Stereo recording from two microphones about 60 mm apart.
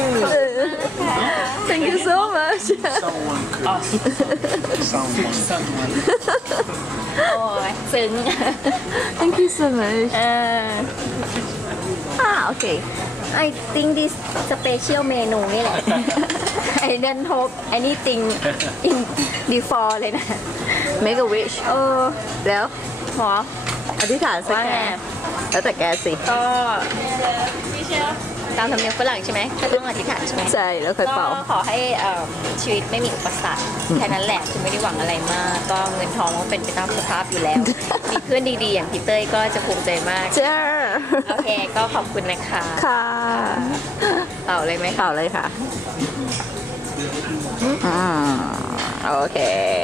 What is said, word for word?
Thank you so much. Someone could. Someone. Someone. Oh, thank you so much. Uh, ah, okay. I think this special menu นี่แหละ I don't hope anything in before เลยนะ Make a wish เออแล้วหมออธิษฐานสักแกแล้วแต่แกสิก็ตามธรรมเนียมฝรั่งใช่ไหมก็ต้องอธิษฐานใช่ไหมใช่แล้วเคยเป่าก็ขอให้ชีวิตไม่มีอุปสรรคแค่นั้นแหละคือไม่ได้หวังอะไรมากก็เงินทองก็เป็นไปตามสภาพอยู่แล้วมีเพื่อนดีๆอย่างพี่เต้ยก็จะภูมิใจมากจ้าโอเคก็ขอบคุณนะคะค่ะเป่าเลยไหมเป่าเลยค่ะโอเค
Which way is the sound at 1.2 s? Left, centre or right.
Centre.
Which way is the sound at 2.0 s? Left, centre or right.
Right.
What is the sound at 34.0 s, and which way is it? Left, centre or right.
Speech, centre.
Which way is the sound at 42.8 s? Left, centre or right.
Left.